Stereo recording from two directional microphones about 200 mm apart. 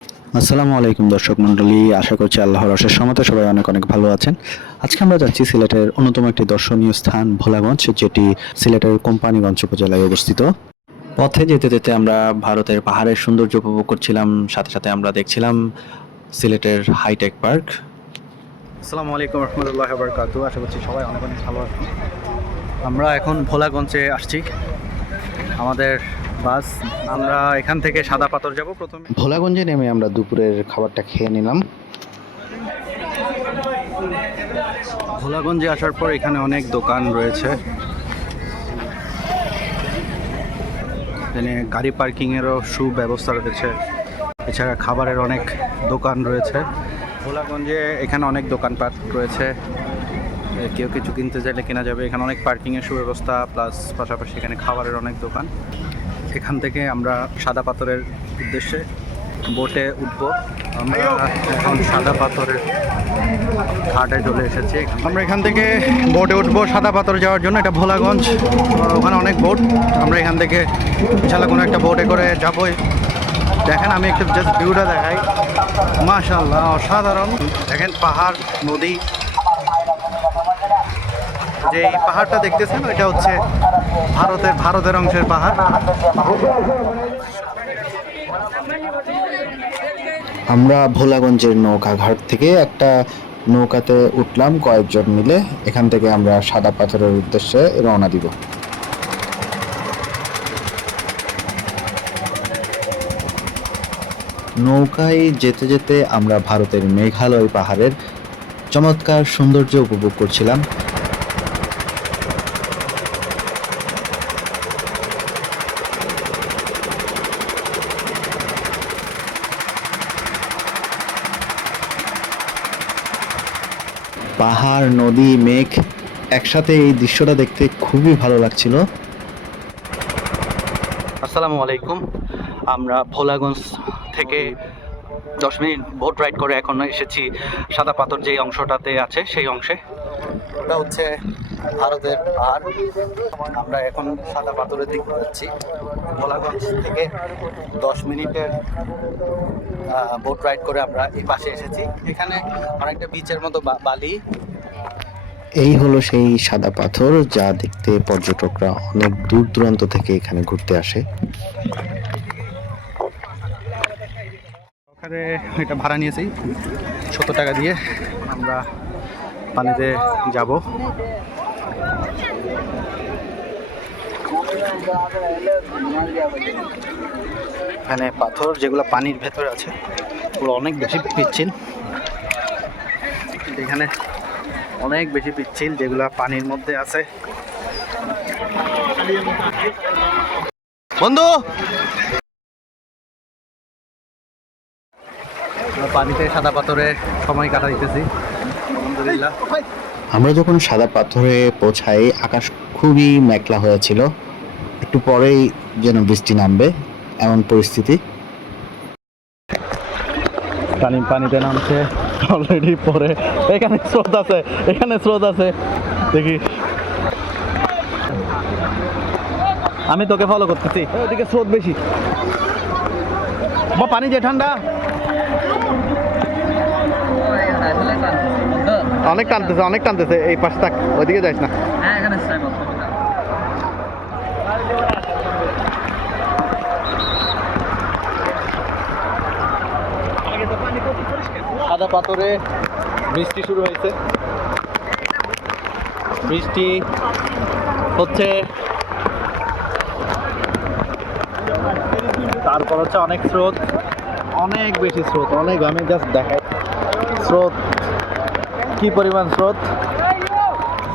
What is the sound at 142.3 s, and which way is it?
A man's voice, 15° left (ahead or behind).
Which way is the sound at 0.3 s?
50° left (ahead or behind).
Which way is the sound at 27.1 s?
Centre (ahead or behind).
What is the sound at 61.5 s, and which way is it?
Speech, 15° left (ahead or behind).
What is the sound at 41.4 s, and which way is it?
Speech, 5° left (ahead or behind).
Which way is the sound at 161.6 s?
40° left (ahead or behind).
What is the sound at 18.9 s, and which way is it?
Speech, 5° left (ahead or behind).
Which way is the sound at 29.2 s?
40° left (ahead or behind).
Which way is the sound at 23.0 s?
Centre (ahead or behind).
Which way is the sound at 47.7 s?
Centre (ahead or behind).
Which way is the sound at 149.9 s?
10° left (ahead or behind).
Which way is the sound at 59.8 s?
5° left (ahead or behind).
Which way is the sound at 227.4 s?
Centre (ahead or behind).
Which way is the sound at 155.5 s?
45° left (ahead or behind).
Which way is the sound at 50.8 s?
10° left (ahead or behind).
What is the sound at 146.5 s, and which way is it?
A man's voice, 15° left (ahead or behind).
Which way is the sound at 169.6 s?
5° left (ahead or behind).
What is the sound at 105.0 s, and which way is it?
Speech, 30° left (ahead or behind).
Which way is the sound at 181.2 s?
20° right (ahead or behind).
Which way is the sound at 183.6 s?
10° left (ahead or behind).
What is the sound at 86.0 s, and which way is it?
Speech, 20° left (ahead or behind).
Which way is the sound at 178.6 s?
Centre (ahead or behind).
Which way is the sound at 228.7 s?
Centre (ahead or behind).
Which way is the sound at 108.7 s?
30° left (ahead or behind).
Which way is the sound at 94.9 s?
40° left (ahead or behind).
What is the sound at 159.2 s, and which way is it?
Speech, 45° left (ahead or behind).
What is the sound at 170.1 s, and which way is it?
Speech, 30° left (ahead or behind).